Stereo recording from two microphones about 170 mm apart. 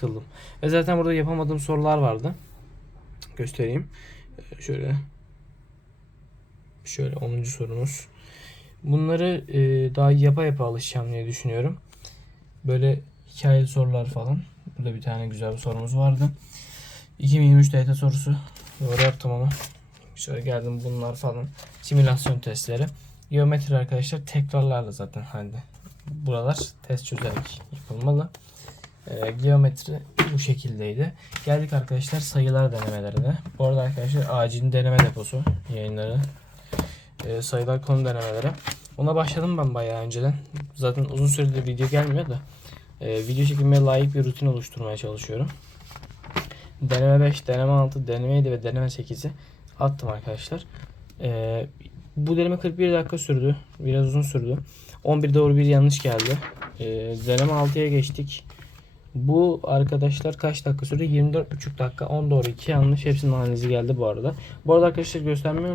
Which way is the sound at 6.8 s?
Centre (ahead or behind).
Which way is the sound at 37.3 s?
Centre (ahead or behind).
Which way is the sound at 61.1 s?
5° left (ahead or behind).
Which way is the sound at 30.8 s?
5° left (ahead or behind).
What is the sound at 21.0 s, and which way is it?
Speech, 20° right (ahead or behind).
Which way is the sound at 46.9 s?
5° right (ahead or behind).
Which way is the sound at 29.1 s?
15° left (ahead or behind).